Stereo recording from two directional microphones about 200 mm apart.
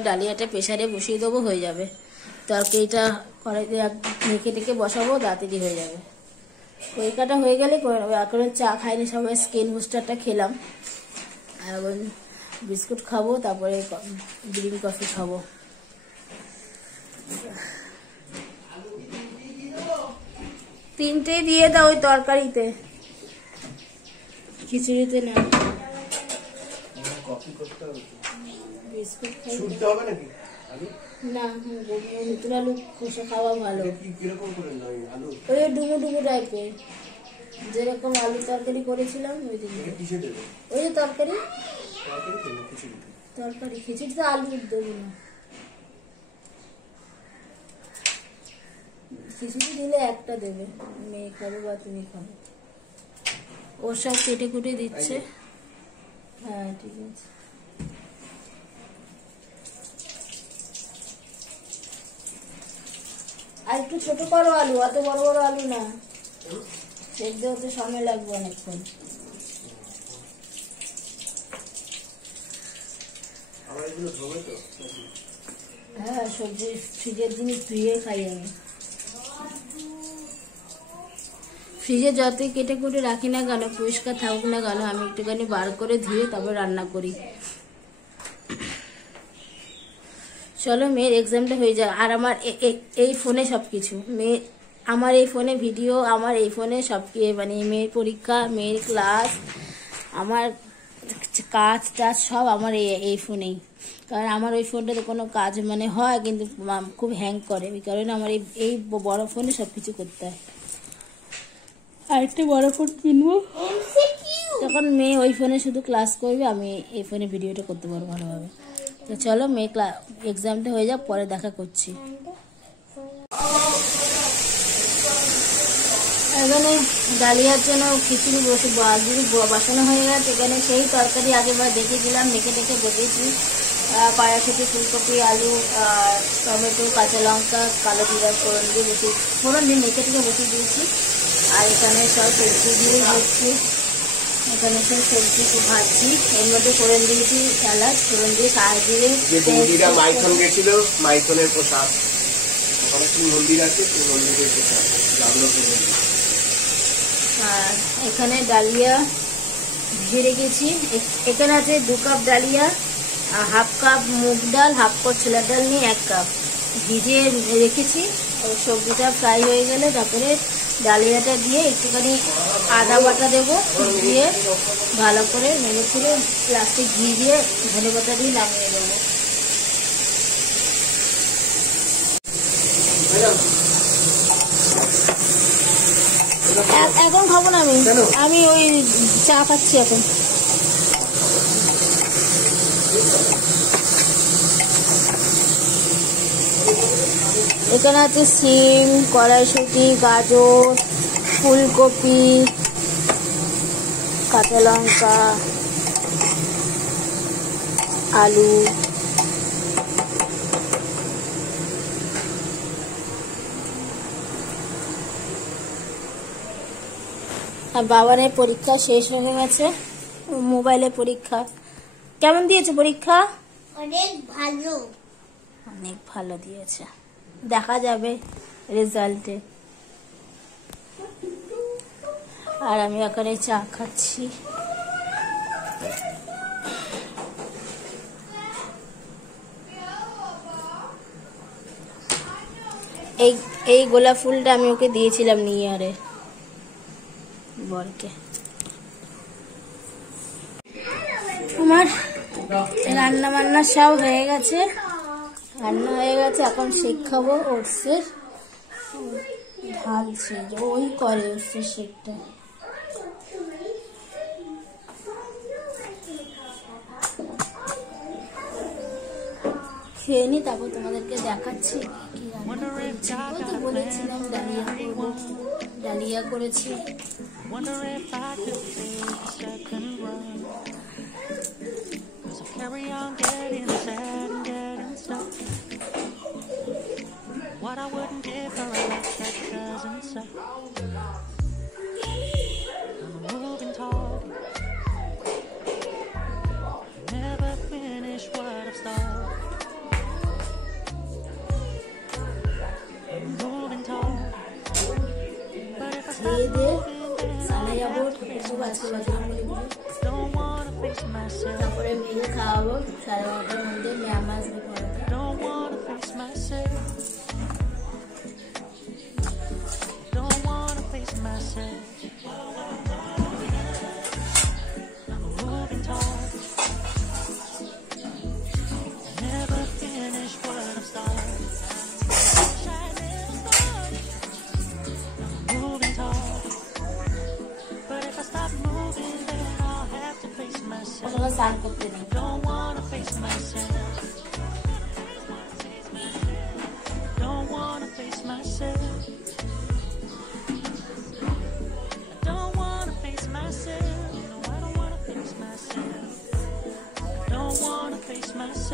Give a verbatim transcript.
ডালিয়াটা প্রেসারে বসিয়ে দেবো, হয়ে যাবে। তরকারিটা কড়াইতে মেখে টেকে বসাবো, তাড়াতাড়ি হয়ে যাবে। পরীক্ষাটা হয়ে গেলে করে নেবে। এখন চা খাইনি, সবাই স্কিন বুস্টারটা খেলাম, আর এখন বিস্কুট খাবো, তারপরে গ্রিন কফি খাবো। তিনটে দিয়ে দাও ওই তরকারিতে, খিচুড়িতে না। বিস্কুট না, নতুন আলু কষা খাওয়া ভালো, ওই ডুমু ডুমু টাইপের, যেরকম আলু তরকারি করেছিলাম ওই দিন। ওই যে তরকারি তরকারি খিচুড়িতে আলু দেবো না, খিচুড়ি দিলে একটা দেবে, মেয়ে খাবে বা তুমি খাবে। ওর সব কেটে কুটে দিচ্ছে। হ্যাঁ ঠিক আছে। আর একটু ছোট করো আলু, অত বড় বড় আলু না, সেদ্ধ হতে সময় লাগবে অনেকক্ষণ। হ্যাঁ সবজি ফ্রিজের জিনিস ধুয়ে খাই আমি, ফ্রিজে যতই কেটে কুটে রাখি না কেন, পরিষ্কার থাকুক না কেন, আমি একটুখানি বার করে ধুয়ে তারপর রান্না করি। চলো মেয়ের এক্সামটা হয়ে যায়, আর আমার এই ফোনে সব কিছু, মেয়ে আমার এই ফোনে ভিডিও, আমার এই ফোনে সব মানে মেয়ের পরীক্ষা, মেয়ের ক্লাস, আমার কাজ টাজ সব আমার এই এই ফোনেই। কারণ আমার ওই ফোনটাতে কোনো কাজ মানে হয় কিন্তু খুব হ্যাং করে, ওই কারণে আমার এই এই বড় ফোনে সব কিছু করতে হয়। আরেকটা বড় ফোন কিনবো, তখন মেয়ে ওই ফোনে শুধু ক্লাস করবে, আমি এই ফোনে ভিডিওটা করতে পারবো ভালোভাবে। তো চলো মেয়ে ক্লাস এক্সামটা হয়ে যাক, পরে দেখা করছি। এখানে ডালিয়ার জন্য খিচুড়ি বসে বসানো হয়ে গেছে। এখানে সেই তরকারি আগেবার দেখেছিলাম, মেখে টেকে বসেছি। পায়াশুটি, ফুলকপি, আলু, টমেটো, কাঁচা লঙ্কা, কালো জিরা ফোড়ন দিয়ে বসে ফোড়ন দিয়ে মেখে টেকে বসিয়ে দিয়েছি। আর এখানে সব সবজি দিয়ে ভাজছি, এখানে সব সবজি ভাজছি, এর মধ্যে ফোড়ন দিয়েছি এলাচ, ফোড়ন দিয়ে কাজ দিয়ে মাইথন গেছিল, মাইথনের প্রসাদ, মন্দির আছে সেই মন্দিরের প্রসাদ। আর এখানে ডালিয়া ভিজে রেখেছি, এখানে আছে দু কাপ ডালিয়া, হাফ কাপ মুগ ডাল, হাফ কাপ ছোলার ডাল নিয়ে এক কাপ ভিজিয়ে রেখেছি। সবজিটা ফ্রাই হয়ে গেলে তারপরে ডালিয়াটা দিয়ে একটুখানি আদা বাটা দেবো, দিয়ে ভালো করে নেড়ে ছেড়ে লাস্টে ঘি দিয়ে ধনে পাতা দিয়ে নামিয়ে দেবো। এখন খাবো না আমি, আমি ওই চা খাচ্ছি এখন। এখানে আছে সিম, কড়াইশুঁটি, গাজর, ফুলকপি, কাঁচা লঙ্কা, আলু, আর বাবানের পরীক্ষা শেষ হয়ে গেছে, মোবাইলে পরীক্ষা। কেমন দিয়েছে পরীক্ষা? অনেক ভালো, অনেক ভালো দিয়েছে, দেখা যাবে রেজাল্টে। আর আমি এখানে চা খাচ্ছি। এই এই গোলাপ ফুলটা আমি ওকে দিয়েছিলাম নিউ ইয়ারে বরকে। আমার রান্না বান্না সব হয়ে গেছে, রান্না হয়ে গেছে, এখন শেক খাবো ওটসের। ঢালছে ওই করে ওটসের শেকটা। খেয়ে নি, তারপর তোমাদেরকে দেখাচ্ছি কি রান্না করেছি। তো বলেছিলাম ডালিয়া করবো, ডালিয়া করেছি। খেয়ে দে সামনে যাবো, তারপরে মেয়ে খাওয়াবো সাড়ে বারোটার মধ্যে। ম্যাম আসবে স্নান করতে নেই।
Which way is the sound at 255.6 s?
Centre (ahead or behind).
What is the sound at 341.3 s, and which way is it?
Music, centre (ahead or behind).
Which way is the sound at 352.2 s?
Centre (ahead or behind).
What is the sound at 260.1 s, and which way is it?
A child's voice, centre (ahead or behind).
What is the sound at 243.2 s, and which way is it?
A child's voice, centre (ahead or behind).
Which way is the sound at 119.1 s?
Centre (ahead or behind).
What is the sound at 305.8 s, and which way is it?
Music, 5° left (ahead or behind).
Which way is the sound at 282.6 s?
Centre (ahead or behind).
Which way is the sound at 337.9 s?
Centre (ahead or behind).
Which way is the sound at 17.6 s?
15° right (ahead or behind).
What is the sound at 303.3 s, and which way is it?
Music, centre (ahead or behind).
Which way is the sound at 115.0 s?
Centre (ahead or behind).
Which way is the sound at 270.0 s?
10° left (ahead or behind).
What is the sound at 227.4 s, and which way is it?
A woman's voice, 5° left (ahead or behind).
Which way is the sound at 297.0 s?
Centre (ahead or behind).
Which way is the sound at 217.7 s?
5° right (ahead or behind).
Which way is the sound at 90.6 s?
5° right (ahead or behind).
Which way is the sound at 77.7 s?
5° right (ahead or behind).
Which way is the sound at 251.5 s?
10° right (ahead or behind).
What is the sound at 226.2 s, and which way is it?
A woman's voice, centre (ahead or behind).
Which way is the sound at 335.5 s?
Centre (ahead or behind).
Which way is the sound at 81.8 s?
Centre (ahead or behind).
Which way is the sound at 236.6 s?
Centre (ahead or behind).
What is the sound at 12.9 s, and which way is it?
A woman's voice, 10° right (ahead or behind).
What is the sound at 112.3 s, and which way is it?
A woman's voice, centre (ahead or behind).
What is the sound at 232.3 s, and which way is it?
A woman's voice, 5° right (ahead or behind).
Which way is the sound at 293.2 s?
Centre (ahead or behind).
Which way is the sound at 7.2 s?
5° right (ahead or behind).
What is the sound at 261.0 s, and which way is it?
Speech, 20° right (ahead or behind).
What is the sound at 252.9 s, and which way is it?
A woman's voice, 10° right (ahead or behind).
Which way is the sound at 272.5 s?
Centre (ahead or behind).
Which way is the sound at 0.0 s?
Centre (ahead or behind).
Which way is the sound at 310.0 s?
Centre (ahead or behind).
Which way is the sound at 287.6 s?
Centre (ahead or behind).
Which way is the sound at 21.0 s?
10° right (ahead or behind).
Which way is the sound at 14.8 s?
10° right (ahead or behind).